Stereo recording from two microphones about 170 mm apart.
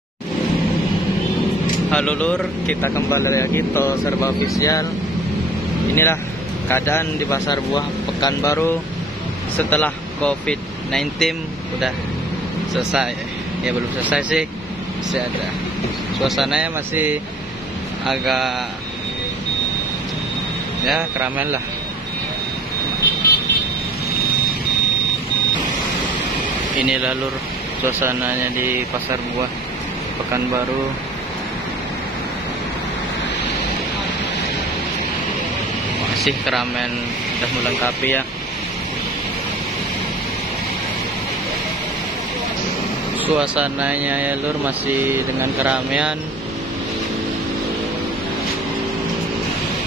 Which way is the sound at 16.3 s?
Centre (ahead or behind).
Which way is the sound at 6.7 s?
15° left (ahead or behind).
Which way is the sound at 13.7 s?
5° right (ahead or behind).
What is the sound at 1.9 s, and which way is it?
Speech, 10° left (ahead or behind).